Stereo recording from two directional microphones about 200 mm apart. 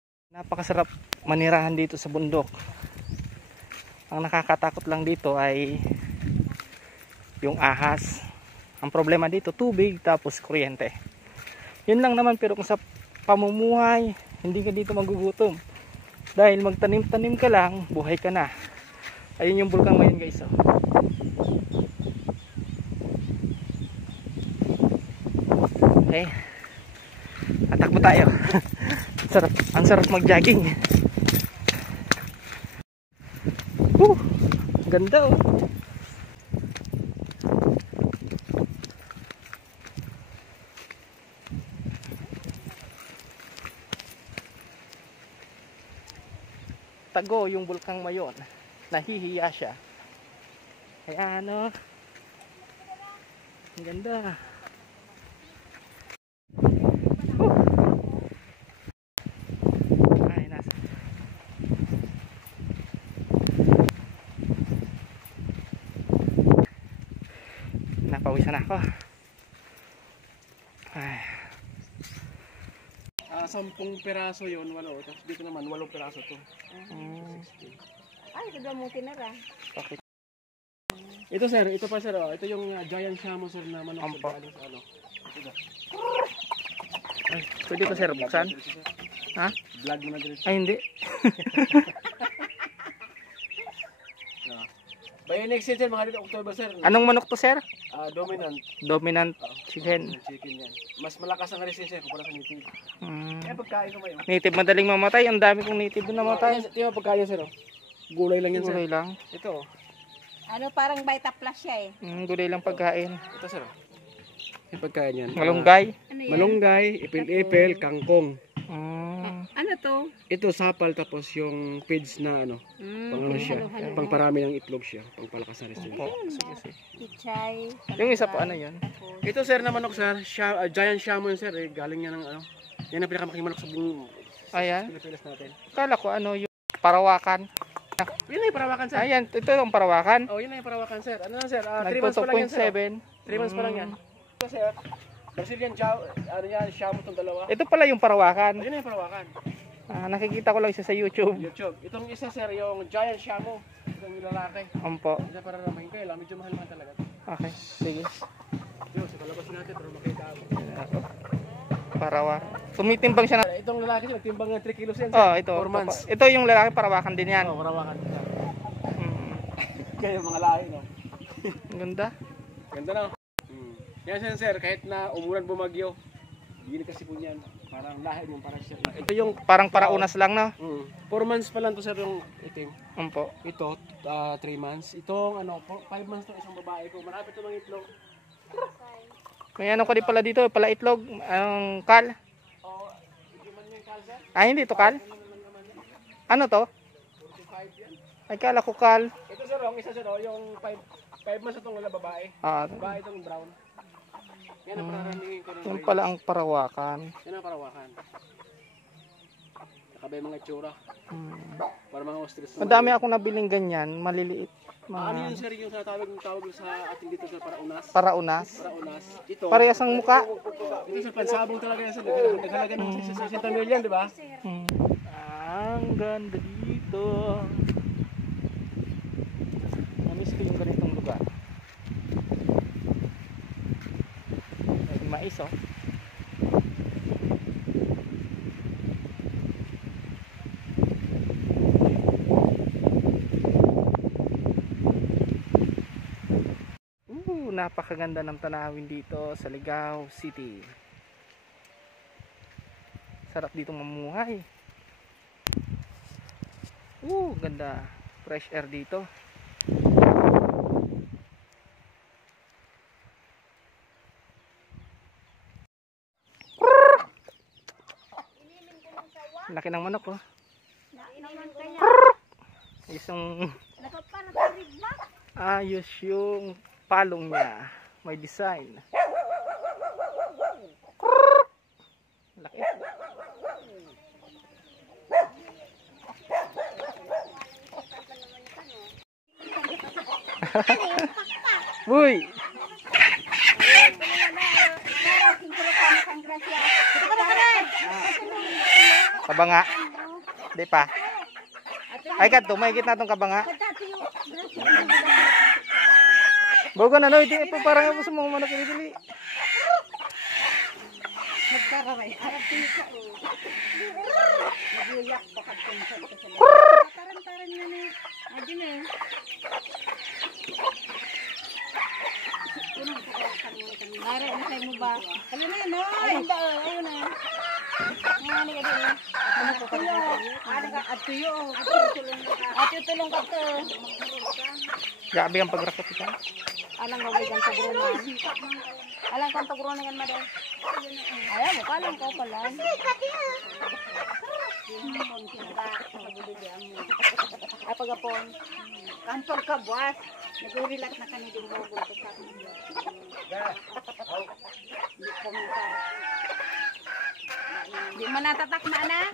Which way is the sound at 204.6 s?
15° right (ahead or behind).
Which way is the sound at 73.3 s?
50° left (ahead or behind).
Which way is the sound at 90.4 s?
15° left (ahead or behind).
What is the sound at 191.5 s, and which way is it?
A man's voice, 10° right (ahead or behind).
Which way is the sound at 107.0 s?
20° right (ahead or behind).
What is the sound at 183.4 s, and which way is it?
Speech, 25° right (ahead or behind).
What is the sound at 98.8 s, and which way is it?
Speech, 20° left (ahead or behind).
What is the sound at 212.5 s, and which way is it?
A man's voice, 15° right (ahead or behind).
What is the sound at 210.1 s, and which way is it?
Speech, 5° right (ahead or behind).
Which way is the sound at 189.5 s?
Centre (ahead or behind).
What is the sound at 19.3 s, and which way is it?
Speech, 15° left (ahead or behind).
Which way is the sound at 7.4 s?
10° right (ahead or behind).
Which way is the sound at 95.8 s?
25° left (ahead or behind).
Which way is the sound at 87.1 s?
10° right (ahead or behind).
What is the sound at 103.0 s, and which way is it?
A woman's voice, 10° right (ahead or behind).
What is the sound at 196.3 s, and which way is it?
A man's voice, 10° right (ahead or behind).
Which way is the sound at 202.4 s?
15° right (ahead or behind).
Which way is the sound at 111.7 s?
10° right (ahead or behind).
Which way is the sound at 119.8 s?
50° right (ahead or behind).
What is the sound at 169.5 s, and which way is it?
Speech, 20° right (ahead or behind).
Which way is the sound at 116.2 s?
50° right (ahead or behind).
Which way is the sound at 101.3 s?
25° left (ahead or behind).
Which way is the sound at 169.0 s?
10° right (ahead or behind).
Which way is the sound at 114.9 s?
55° right (ahead or behind).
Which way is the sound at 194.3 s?
10° right (ahead or behind).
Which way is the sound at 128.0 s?
10° left (ahead or behind).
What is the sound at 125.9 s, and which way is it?
Speech, centre (ahead or behind).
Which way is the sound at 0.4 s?
10° right (ahead or behind).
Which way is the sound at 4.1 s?
10° right (ahead or behind).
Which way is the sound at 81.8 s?
15° right (ahead or behind).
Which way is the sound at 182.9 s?
5° right (ahead or behind).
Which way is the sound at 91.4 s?
20° left (ahead or behind).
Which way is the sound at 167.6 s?
15° right (ahead or behind).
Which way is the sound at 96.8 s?
15° left (ahead or behind).